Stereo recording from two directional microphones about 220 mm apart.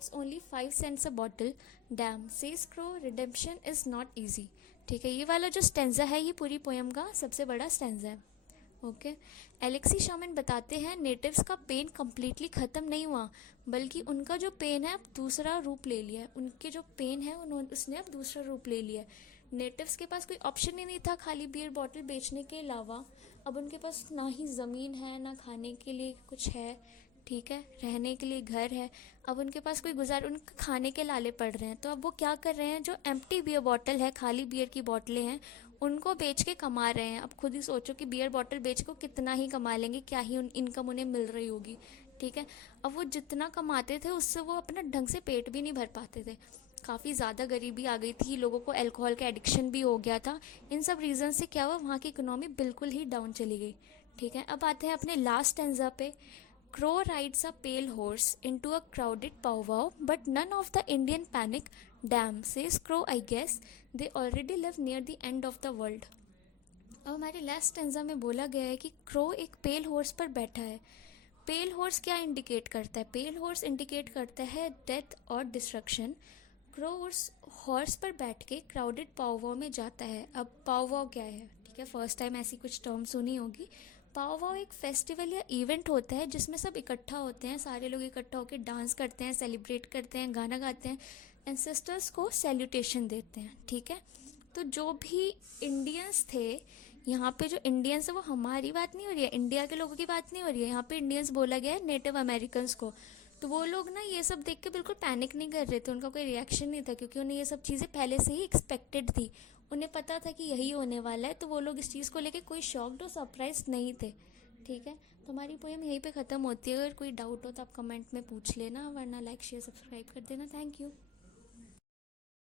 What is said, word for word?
It's only five cents a bottle. Damn, says Crow, redemption is not easy. ठीक है, ये वाला जो स्टेंजा है ये पूरी पोएम का सबसे बड़ा स्टेंजा है. Okay okay. एलेक्सी शर्मन बताते हैं नेटिव्स का पेन कम्प्लीटली ख़त्म नहीं हुआ, बल्कि उनका जो पेन है अब दूसरा रूप ले लिया है. उनके जो पेन है उन्होंने उसने अब दूसरा रूप ले लिया है. नेटिव्स के पास कोई ऑप्शन ही नहीं था खाली बियर बॉटल बेचने के अलावा. अब उनके पास ना ही ज़मीन है, ना खाने के लिए कुछ है, ठीक है, रहने के लिए घर है. अब उनके पास कोई गुजार उनके खाने के लाले पड़ रहे हैं. तो अब वो क्या कर रहे हैं, जो एम्प्टी बियर बॉटल है, खाली बियर की बोतलें हैं, उनको बेच के कमा रहे हैं. अब खुद ही सोचो कि बियर बॉटल बेच को कितना ही कमा लेंगे, क्या ही उन इनकम उन्हें मिल रही होगी. ठीक है, अब वो जितना कमाते थे उससे वो अपना ढंग से पेट भी नहीं भर पाते थे. काफ़ी ज़्यादा गरीबी आ गई थी, लोगों को अल्कोहल का एडिक्शन भी हो गया था. इन सब रीज़न से क्या हुआ, वहाँ की इकोनॉमी बिल्कुल ही डाउन चली गई. ठीक है, अब आते हैं अपने लास्ट स्टैंजा पे. Crow rides a pale horse into a crowded powwow, but none of the Indian panic. Damn, says Crow, I guess they already live near the end of the world. अब हमारे last stanza में बोला गया है कि Crow एक पेल horse पर बैठा है. पेल हॉर्स क्या इंडिकेट करता है? पेल हॉर्स इंडिकेट करता है डेथ और डिस्ट्रक्शन. Crow उस हॉर्स पर बैठ के क्राउडेड पाववाव में जाता है. अब पाववाव क्या है? ठीक है, फर्स्ट टाइम ऐसी कुछ टर्म सुनी होगी. पाववाव एक फेस्टिवल या इवेंट होता है जिसमें सब इकट्ठा होते हैं, सारे लोग इकट्ठा होकर डांस करते हैं, सेलिब्रेट करते हैं, गाना गाते हैं, एंसेस्टर्स को सैल्यूटेशन देते हैं. ठीक है, तो जो भी इंडियंस थे यहाँ पे, जो इंडियंस है वो हमारी बात नहीं हो रही है, इंडिया के लोगों की बात नहीं हो रही है, यहाँ पे इंडियंस बोला गया है, नेटिव अमेरिकन्स को. तो वो लोग ना ये सब देख के बिल्कुल पैनिक नहीं कर रहे थे, उनका कोई रिएक्शन नहीं था, क्योंकि उन्हें ये सब चीज़ें पहले से ही एक्सपेक्टेड थी. उन्हें पता था कि यही होने वाला है, तो वो लोग इस चीज़ को लेके कोई शॉक्ड और सरप्राइज नहीं थे. ठीक है, तो हमारी पोएम यहीं पे ख़त्म होती है. अगर कोई डाउट हो तो आप कमेंट में पूछ लेना, वरना लाइक शेयर सब्सक्राइब कर देना. Thank you.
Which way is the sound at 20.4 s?
40° left (ahead or behind).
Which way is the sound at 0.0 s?
35° left (ahead or behind).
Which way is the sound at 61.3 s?
45° left (ahead or behind).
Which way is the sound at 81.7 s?
45° left (ahead or behind).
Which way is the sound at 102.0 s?
45° left (ahead or behind).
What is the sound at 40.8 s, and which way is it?
A woman's voice, 40° left (ahead or behind).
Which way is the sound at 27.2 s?
45° left (ahead or behind).